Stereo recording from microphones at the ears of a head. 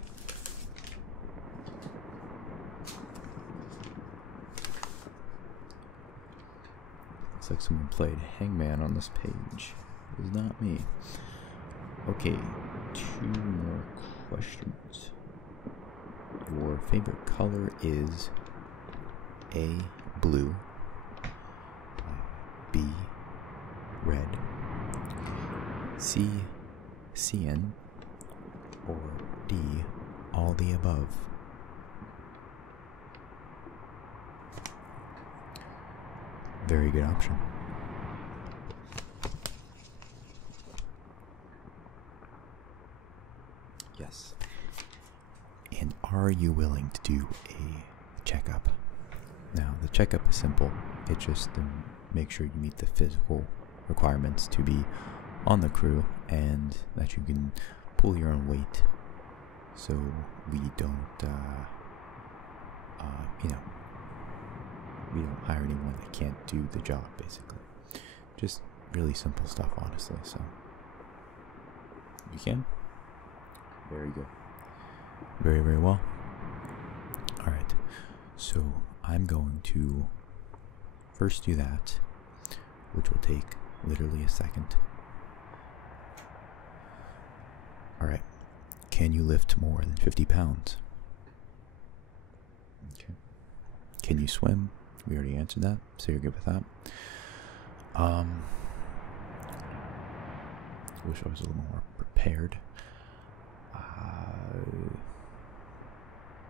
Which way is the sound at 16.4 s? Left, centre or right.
Left.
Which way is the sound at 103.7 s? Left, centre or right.
Right.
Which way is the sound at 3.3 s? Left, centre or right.
Left.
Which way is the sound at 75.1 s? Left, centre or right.
Left.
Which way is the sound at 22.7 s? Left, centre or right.
Left.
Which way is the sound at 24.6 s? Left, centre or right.
Centre.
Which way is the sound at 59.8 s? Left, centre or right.
Right.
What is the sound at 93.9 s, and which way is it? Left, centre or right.
Speech, right.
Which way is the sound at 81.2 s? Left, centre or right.
Left.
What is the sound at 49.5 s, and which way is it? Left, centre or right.
Speech, left.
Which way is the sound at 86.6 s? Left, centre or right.
Left.